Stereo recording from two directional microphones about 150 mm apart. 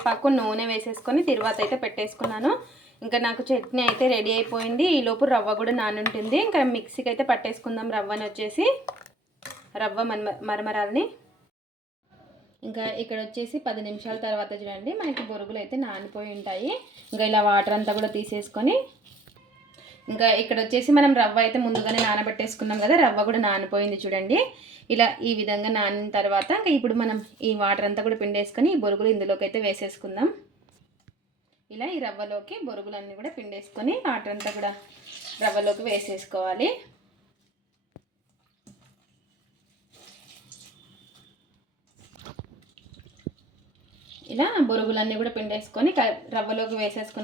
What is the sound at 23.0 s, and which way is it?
Speech, 40° right (ahead or behind).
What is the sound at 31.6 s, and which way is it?
A woman's voice, 45° right (ahead or behind).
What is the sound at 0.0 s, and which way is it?
Speech, 5° right (ahead or behind).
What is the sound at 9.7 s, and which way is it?
Speech, 5° right (ahead or behind).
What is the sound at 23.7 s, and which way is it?
A woman's voice, 40° right (ahead or behind).